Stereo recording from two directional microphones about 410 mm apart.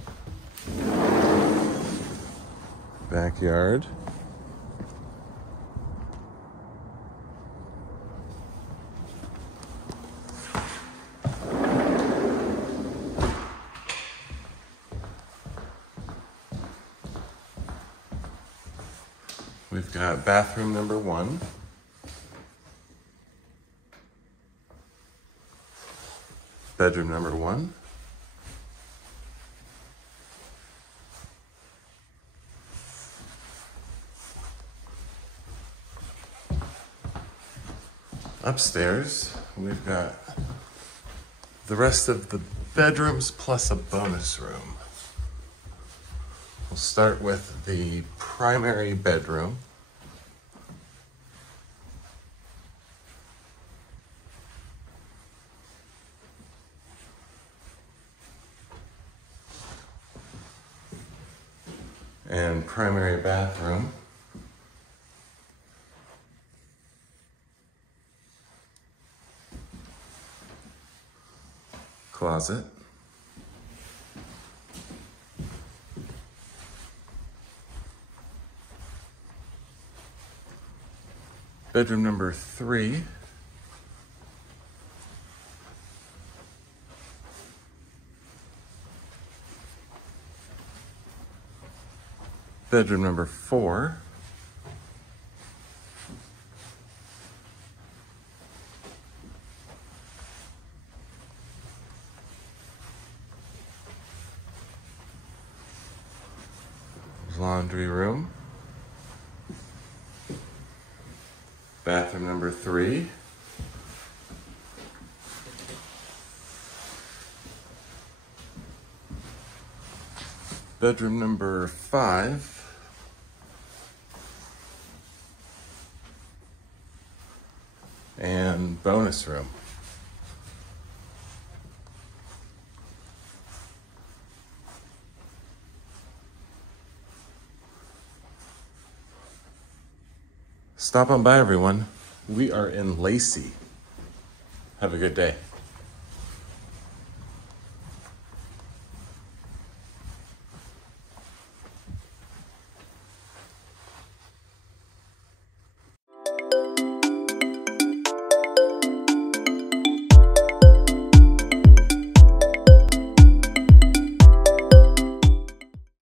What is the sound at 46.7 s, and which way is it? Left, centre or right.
Speech, centre.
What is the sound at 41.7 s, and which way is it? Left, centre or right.
A man's voice, centre.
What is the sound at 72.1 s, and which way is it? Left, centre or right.
Speech, centre.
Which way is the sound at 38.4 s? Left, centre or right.
Centre.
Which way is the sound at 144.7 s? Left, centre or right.
Centre.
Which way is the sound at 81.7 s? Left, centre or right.
Centre.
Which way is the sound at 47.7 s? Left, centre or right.
Centre.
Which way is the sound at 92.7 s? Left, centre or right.
Centre.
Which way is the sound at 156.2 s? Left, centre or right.
Centre.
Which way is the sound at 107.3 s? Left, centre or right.
Centre.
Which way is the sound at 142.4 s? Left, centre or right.
Centre.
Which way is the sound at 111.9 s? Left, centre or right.
Centre.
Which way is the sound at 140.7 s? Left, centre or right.
Centre.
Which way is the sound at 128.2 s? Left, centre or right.
Centre.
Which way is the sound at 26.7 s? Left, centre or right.
Centre.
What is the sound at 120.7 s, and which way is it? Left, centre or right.
Speech, centre.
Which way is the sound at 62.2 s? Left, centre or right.
Centre.